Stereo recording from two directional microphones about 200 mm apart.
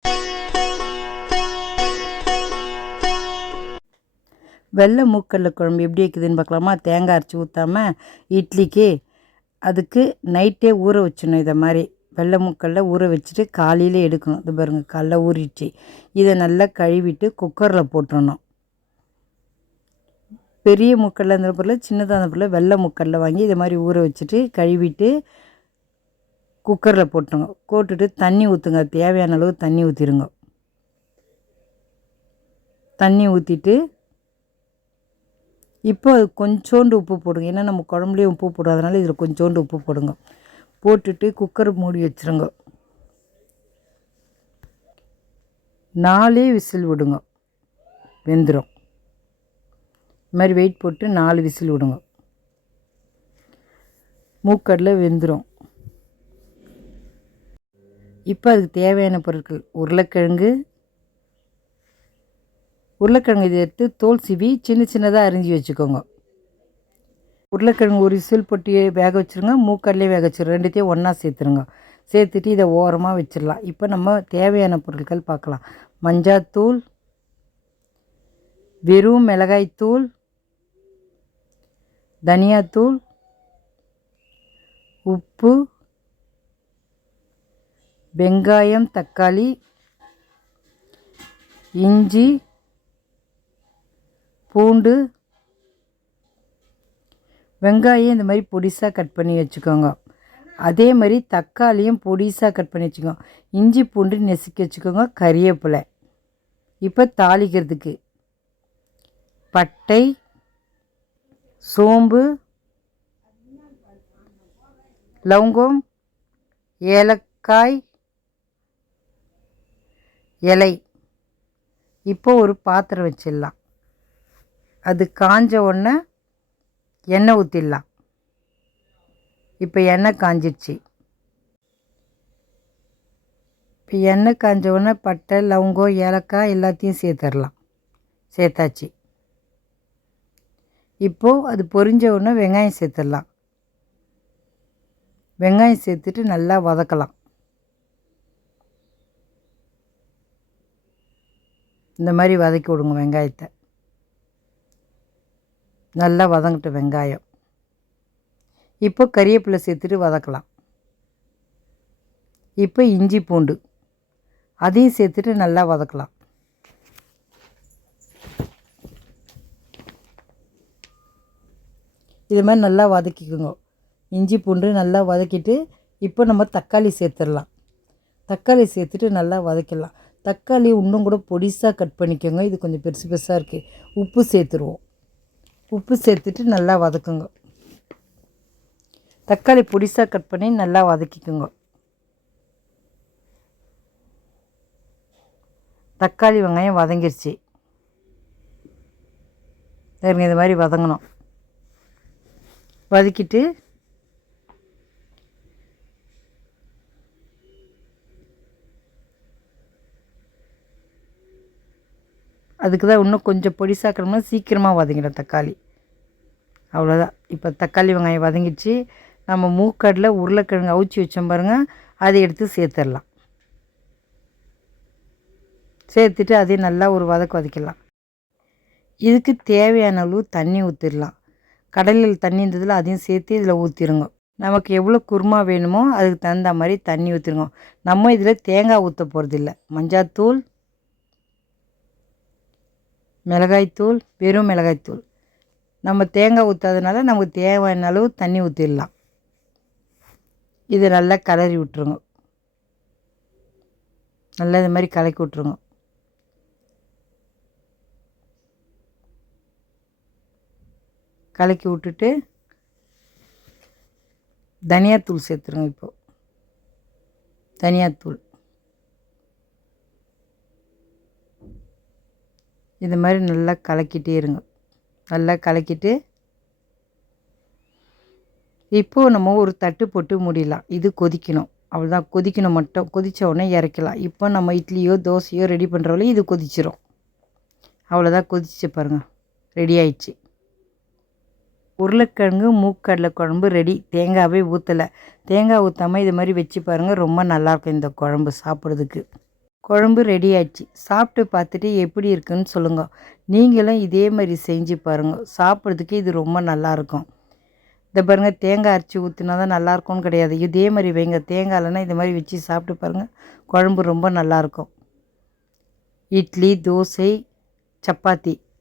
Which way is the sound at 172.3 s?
20° left (ahead or behind).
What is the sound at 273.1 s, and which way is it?
Speech, 15° left (ahead or behind).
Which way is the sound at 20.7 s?
35° left (ahead or behind).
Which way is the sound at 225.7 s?
10° left (ahead or behind).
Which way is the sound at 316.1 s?
15° left (ahead or behind).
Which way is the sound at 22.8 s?
30° left (ahead or behind).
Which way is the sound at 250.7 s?
15° left (ahead or behind).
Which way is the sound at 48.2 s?
20° left (ahead or behind).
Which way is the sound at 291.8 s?
10° left (ahead or behind).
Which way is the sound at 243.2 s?
15° left (ahead or behind).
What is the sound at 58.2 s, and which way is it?
Speech, 20° left (ahead or behind).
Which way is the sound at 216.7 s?
10° left (ahead or behind).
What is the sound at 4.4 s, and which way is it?
Speech, 35° left (ahead or behind).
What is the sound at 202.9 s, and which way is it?
Speech, 15° left (ahead or behind).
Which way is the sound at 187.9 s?
45° left (ahead or behind).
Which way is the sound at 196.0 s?
10° left (ahead or behind).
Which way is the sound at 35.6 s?
35° left (ahead or behind).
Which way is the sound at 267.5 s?
15° left (ahead or behind).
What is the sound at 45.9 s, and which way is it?
Speech, 15° left (ahead or behind).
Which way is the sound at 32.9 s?
35° left (ahead or behind).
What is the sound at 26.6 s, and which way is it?
Speech, 35° left (ahead or behind).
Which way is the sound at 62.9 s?
20° left (ahead or behind).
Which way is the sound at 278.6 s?
15° left (ahead or behind).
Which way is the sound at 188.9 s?
15° left (ahead or behind).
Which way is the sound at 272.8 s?
15° left (ahead or behind).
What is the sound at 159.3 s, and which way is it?
Speech, 15° left (ahead or behind).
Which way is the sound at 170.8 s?
45° left (ahead or behind).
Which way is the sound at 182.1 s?
20° left (ahead or behind).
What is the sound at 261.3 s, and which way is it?
Speech, 15° left (ahead or behind).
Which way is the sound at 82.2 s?
20° left (ahead or behind).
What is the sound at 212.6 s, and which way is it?
Speech, 10° left (ahead or behind).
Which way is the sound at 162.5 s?
15° left (ahead or behind).